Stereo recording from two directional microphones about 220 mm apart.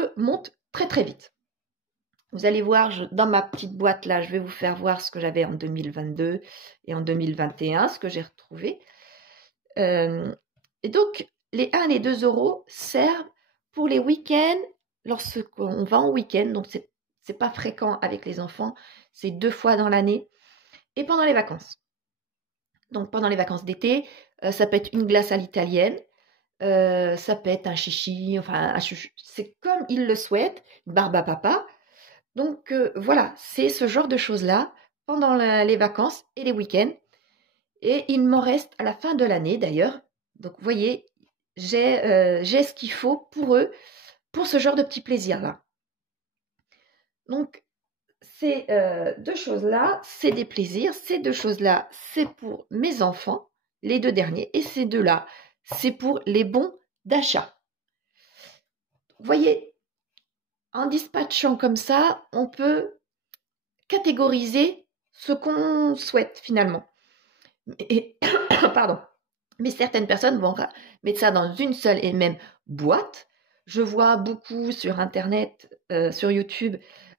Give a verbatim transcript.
monte très très vite. Vous allez voir, je, dans ma petite boîte là, je vais vous faire voir ce que j'avais en deux mille vingt-deux et en deux mille vingt et un, ce que j'ai retrouvé. Euh, et donc, les un et les deux euros servent pour les week-ends, lorsqu'on va en week-end, donc c'est c'est pas fréquent avec les enfants, c'est deux fois dans l'année, et pendant les vacances. Donc pendant les vacances d'été, euh, ça peut être une glace à l'italienne, euh, ça peut être un chichi, enfin un chouchou, c'est comme ils le souhaitent, une barbe à papa. Donc euh, voilà, c'est ce genre de choses-là pendant la, les vacances et les week-ends. Et il m'en reste à la fin de l'année d'ailleurs. Donc vous voyez, j'ai euh, j'ai ce qu'il faut pour eux, pour ce genre de petits plaisirs-là. Donc ces euh, deux choses-là, c'est des plaisirs. Ces deux choses-là, c'est pour mes enfants, les deux derniers. Et ces deux-là, c'est pour les bons d'achat. Vous voyez, en dispatchant comme ça, on peut catégoriser ce qu'on souhaite finalement. Et, pardon. Mais certaines personnes vont mettre ça dans une seule et même boîte. Je vois beaucoup sur Internet, euh, sur YouTube,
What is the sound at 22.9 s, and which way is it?
Speech, 50° right (ahead or behind).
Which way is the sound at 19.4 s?
50° right (ahead or behind).